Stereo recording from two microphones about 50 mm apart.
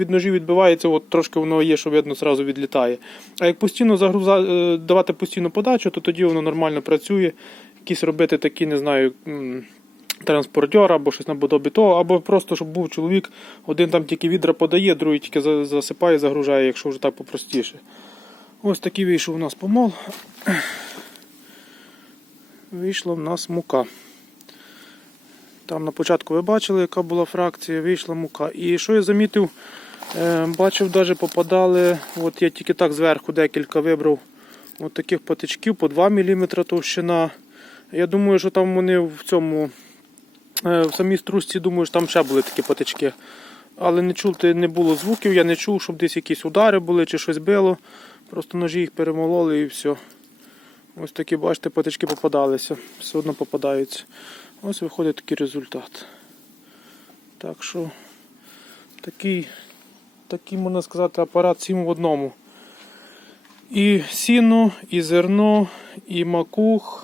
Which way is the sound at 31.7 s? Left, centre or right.
Centre.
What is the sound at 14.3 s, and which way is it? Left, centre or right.
Speech, right.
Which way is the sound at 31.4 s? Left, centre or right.
Centre.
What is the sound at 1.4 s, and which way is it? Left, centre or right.
Speech, centre.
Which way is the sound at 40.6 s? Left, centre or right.
Centre.